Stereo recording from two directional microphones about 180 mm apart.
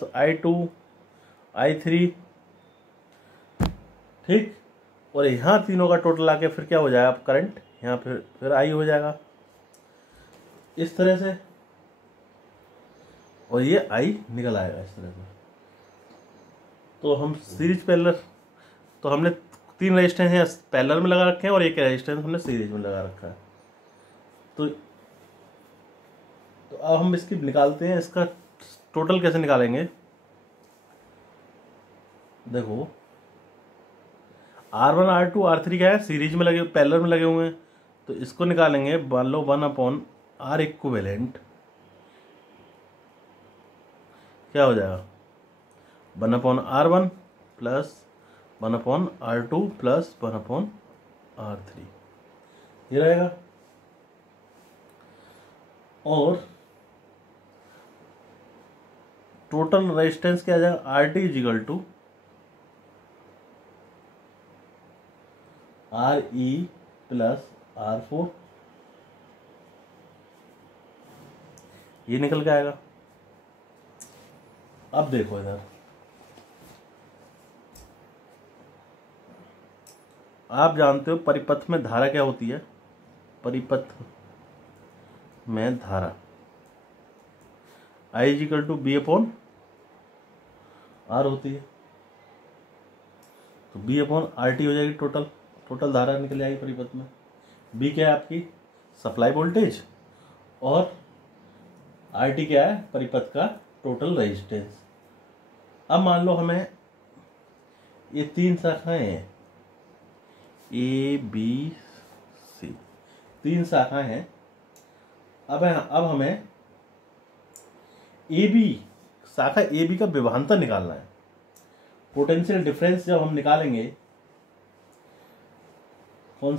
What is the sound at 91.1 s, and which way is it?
Speech, 20° left (ahead or behind).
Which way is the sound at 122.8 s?
35° left (ahead or behind).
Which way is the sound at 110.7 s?
10° left (ahead or behind).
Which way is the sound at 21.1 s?
Centre (ahead or behind).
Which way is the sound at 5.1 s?
20° left (ahead or behind).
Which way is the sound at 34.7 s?
10° left (ahead or behind).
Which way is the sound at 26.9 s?
25° left (ahead or behind).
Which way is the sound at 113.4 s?
35° left (ahead or behind).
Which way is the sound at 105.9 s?
30° left (ahead or behind).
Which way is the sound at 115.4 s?
30° left (ahead or behind).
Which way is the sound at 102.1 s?
30° left (ahead or behind).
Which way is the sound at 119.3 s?
25° left (ahead or behind).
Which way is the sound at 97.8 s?
30° left (ahead or behind).